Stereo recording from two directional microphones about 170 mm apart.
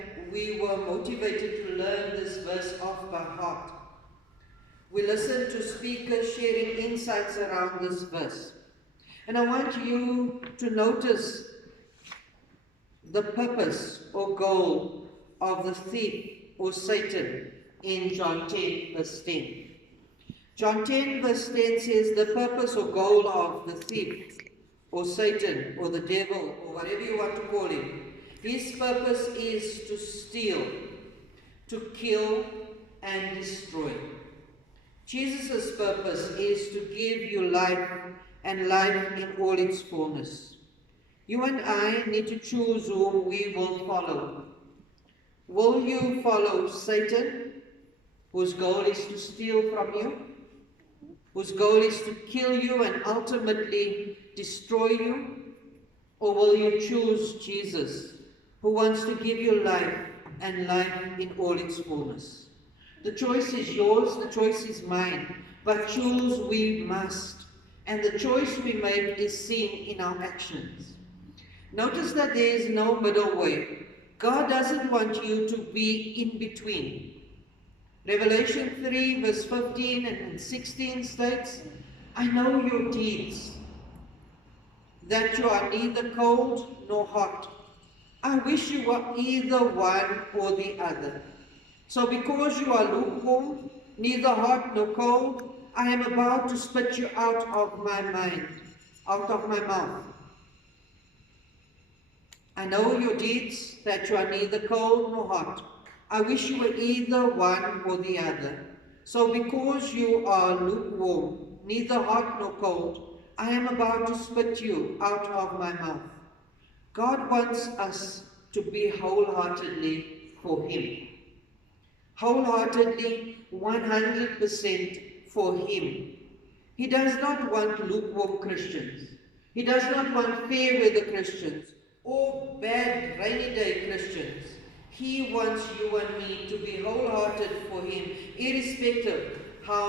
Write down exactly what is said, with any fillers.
we were motivated to learn this verse off by heart. We listened to speakers sharing insights around this verse. And I want you to notice the purpose or goal of the thief or Satan in John ten verse ten. John ten verse ten says the purpose or goal of the thief or Satan or the devil or whatever you want to call him, his purpose is to steal, to kill and destroy. Jesus' purpose is to give you life and life in all its fullness. You and I need to choose whom we will follow. Will you follow Satan, whose goal is to steal from you, whose goal is to kill you and ultimately destroy you? Or will you choose Jesus, who wants to give you life and life in all its fullness? The choice is yours, the choice is mine, but choose we must. And the choice we make is seen in our actions. Notice that there is no middle way. God doesn't want you to be in between. Revelation three verse fifteen and sixteen states, I know your deeds, that you are neither cold nor hot. I wish you were either one or the other. So because you are lukewarm, neither hot nor cold, I am about to spit you out of my mind, out of my mouth. I know your deeds, that you are neither cold nor hot. I wish you were either one or the other. So because you are lukewarm, neither hot nor cold, I am about to spit you out of my mouth. God wants us to be wholeheartedly for Him. Wholeheartedly, one hundred percent for Him. He does not want lukewarm Christians. He does not want fair weather Christians or bad rainy day Christians. He wants you and me to be wholehearted for Him, irrespective how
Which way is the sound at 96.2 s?
20° left (ahead or behind).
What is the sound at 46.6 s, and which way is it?
A man's voice, 20° left (ahead or behind).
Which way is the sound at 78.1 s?
20° left (ahead or behind).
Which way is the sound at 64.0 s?
20° left (ahead or behind).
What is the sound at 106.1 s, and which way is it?
A man's voice, 20° left (ahead or behind).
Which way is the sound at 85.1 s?
20° left (ahead or behind).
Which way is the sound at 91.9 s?
20° left (ahead or behind).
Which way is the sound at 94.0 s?
25° left (ahead or behind).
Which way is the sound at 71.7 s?
20° left (ahead or behind).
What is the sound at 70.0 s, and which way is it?
A man's voice, 20° left (ahead or behind).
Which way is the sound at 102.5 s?
20° left (ahead or behind).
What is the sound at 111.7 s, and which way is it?
A man's voice, 20° left (ahead or behind).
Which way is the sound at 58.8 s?
20° left (ahead or behind).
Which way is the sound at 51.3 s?
20° left (ahead or behind).